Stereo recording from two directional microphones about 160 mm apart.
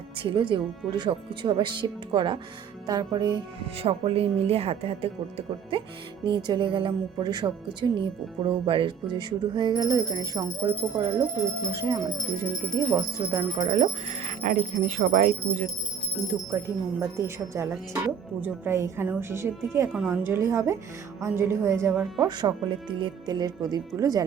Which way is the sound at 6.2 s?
25° right (ahead or behind).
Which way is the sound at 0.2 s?
30° right (ahead or behind).